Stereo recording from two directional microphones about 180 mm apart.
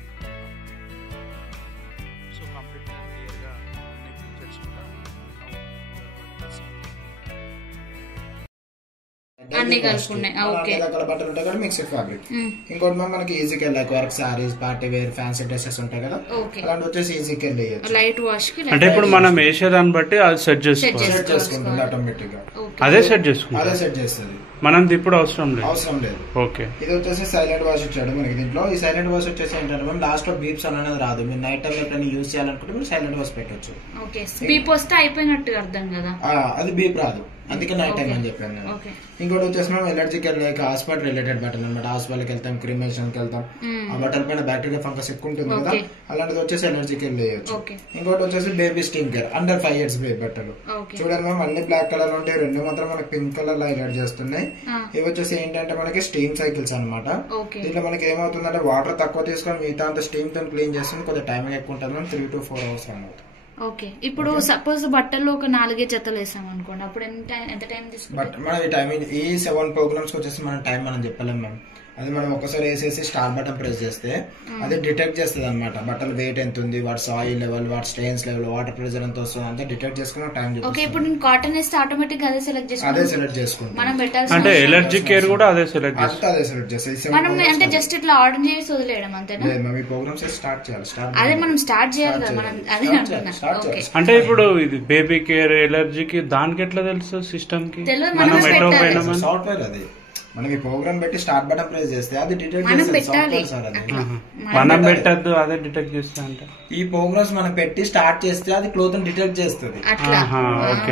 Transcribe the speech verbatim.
So కంప్లీట్గా క్లియర్గా అన్ని ఫీచర్స్ కూడా అన్ని కలుపుకున్నాయి. ఓకే, రకాల బట్టలు ఉంటాయి కదా, మిక్స్డ్ ఫ్యాబ్రిక్. ఇంకోటి మనకి easy care like work saris, party wear, fancy dresses ఉంటాయి కదా, అలాంటి వచ్చేసి ఈజీ కేర్ చేయొచ్చు. లైట్ వాష్ కి అంటే ఇప్పుడు మనం వేసేదాన్ని బట్టి అది సెట్ చేసుకోవాలి, సెట్ చేసుకుంటుంది ఆటోమేటిక్ గా. అదే సెట్ చేసుకుంటుంది, అదే సెట్ చేస్తుంది. మనం ఇప్పుడు అవసరం లేదు, అవసరం లేదు. ఓకే, ఇది వచ్చేసి సైలెంట్ వాష్ ఇచ్చాడు మనకి దీంట్లో. ఈ సైలెంట్ వాష్ వచ్చేసి ఏంటంటే మనం లాస్ట్ లో బీప్స్ అనేది రాదు. మీరు నైట్ టైం ఎప్పుడైనా యూజ్ చేయాలనుకుంటే మీరు సైలెంట్ వాష్ పెట్టొచ్చు. ఓకే, బీప్ వస్తే అయిపోయినట్టు అర్థం కదా, అది బీప్ రాదు, అందుకే నైట్ టైం అని చెప్పాను నేను. ఇంకోటి వచ్చేసి మనం allergy care like hospital related బట్టలు అనమాట. హాస్పిటల్కి వెళ్తాం, క్రిమేషన్ కి వెళ్తాం, ఆ బట్టల పైన బ్యాక్టీరియా ఫంగస్ ఎక్కువ ఉంటుంది కదా, అలాంటిది వచ్చేసి ఎలర్జీ కేర్ చేయొచ్చు. ఇంకోటి వచ్చేసి baby steam care, under five years baby బట్టలు. చూడండి మేము అన్ని బ్లాక్ కలర్ ఉంటాయి, రెండు మాత్రం మనకి పింక్ కలర్ లో హైలైట్ చేస్తున్నాయి. ఇవి వచ్చేసి ఏంటంటే మనకి స్టీమ్ సైకిల్స్ అనమాట. దీంట్లో మనకి ఏమవుతుందంటే వాటర్ తక్కువ తీసుకొని మిగతా అంత స్టీమ్ తో క్లీన్ చేస్తుంది, కొద్దిగా టైమింగ్ ఎక్కువ ఉంటుంది, మనం త్రీ టు ఫోర్ అవర్స్ అనమాట. ఓకే, ఇప్పుడు సపోజ్ బట్టల్లో ఒక నాలుగే జతలు వేసాం అనుకోండి, అప్పుడు ఎంత టైం తీసుకుంటాం? మనం ఈ టైమింగ్ ఈ సెవెన్ ప్రోగ్రామ్స్ వచ్చేసి మన టైం మనం చెప్పలేం మ్యామ్. అది మనం ఒకసారి వేసేసి స్టార్ట్ బటన్ ప్రెస్ చేస్తే అది డిటెక్ట్ చేస్తుంది అనమాట. బట్టలు వెయిట్ ఎంత ఉంది, వాటి సాయిల్ లెవెల్, వాటి స్టెయిన్స్ లెవెల్, వాటర్ ప్రెషర్ ఎంత వస్తుంది అంతా డిటెక్ట్ చేసుకుని టైం. ఓకే, ఇప్పుడు నేను కాటన్ వేస్తే ఆటోమేటిక్ అదే సెలెక్ట్ చేసుకుంటాం, అదే సెలెక్ట్ చేసుకుంటాం. మనం పెట్టాల్సిన అంటే ఎలర్జీ కేర్ కూడా అదే సెలెక్ట్ చేస్తాం, అదే సెలెక్ట్ చేస్తాం. మనం అంటే జస్ట్ ఇట్లా ఆర్డర్ చేసి వదిలేయడం అంతేనా? లేదు మ్యామ్, ఈ ప్రోగ్రామ్స్ స్టార్ట్ చేయాలి. స్టార్ట్ అదే మనం స్టార్ట్ చేయాలి కదా, మనం అదే అంటున్నా. అంటే ఇప్పుడు ఇది బేబీ కేర్, ఎలర్జీకి దానికి ఎట్లా తెలుసు సిస్టమ్ కి? మనం ఎటో పోయినామా సాఫ్ట్వేర్ అది. మనం ఈ ప్రోగ్రామ్ పెట్టి స్టార్ట్ బటన్ ప్రెస్ చేస్తే అది డిటెక్ట్ చేస్తుంది. మనం పెట్టద్దు, అదే డిటెక్ట్ చేస్తా. అంటే ఈ ప్రోగ్రామ్స్ మనం పెట్టి స్టార్ట్ చేస్తే అది క్లోత్ డిటెక్ట్ చేస్తుంది.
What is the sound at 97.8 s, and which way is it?
A woman's voice, 60° left (ahead or behind).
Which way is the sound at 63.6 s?
45° left (ahead or behind).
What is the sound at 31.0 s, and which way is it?
A woman's voice, 55° left (ahead or behind).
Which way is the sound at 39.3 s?
55° left (ahead or behind).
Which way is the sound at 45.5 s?
50° left (ahead or behind).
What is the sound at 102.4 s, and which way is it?
A woman's voice, 60° left (ahead or behind).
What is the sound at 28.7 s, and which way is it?
Speech, 50° left (ahead or behind).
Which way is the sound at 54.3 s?
50° left (ahead or behind).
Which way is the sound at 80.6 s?
60° left (ahead or behind).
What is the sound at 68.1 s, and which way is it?
A woman's voice, 60° left (ahead or behind).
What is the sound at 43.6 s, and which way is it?
Speech, 55° left (ahead or behind).